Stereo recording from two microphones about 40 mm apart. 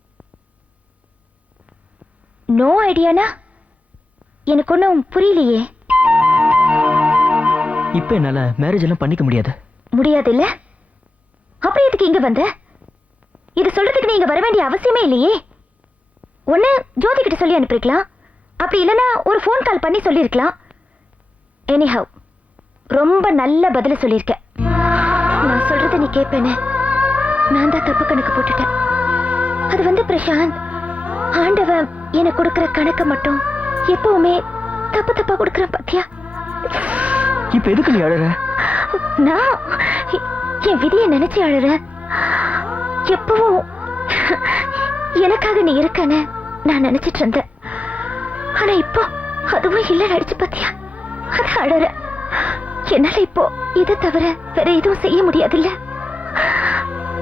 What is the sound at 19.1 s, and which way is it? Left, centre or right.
Speech, right.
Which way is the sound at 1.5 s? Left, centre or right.
Right.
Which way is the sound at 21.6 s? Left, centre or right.
Right.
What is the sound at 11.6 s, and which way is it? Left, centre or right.
Speech, right.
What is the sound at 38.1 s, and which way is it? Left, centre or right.
Speech, right.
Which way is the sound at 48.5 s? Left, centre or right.
Right.